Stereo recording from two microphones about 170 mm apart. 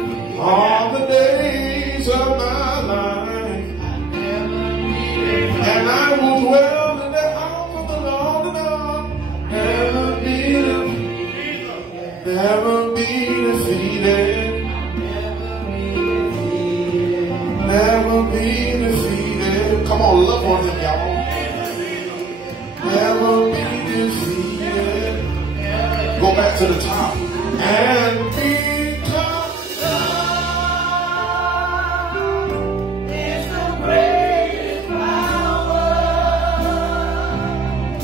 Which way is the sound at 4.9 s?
30° left (ahead or behind).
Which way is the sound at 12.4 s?
30° left (ahead or behind).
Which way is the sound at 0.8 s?
25° left (ahead or behind).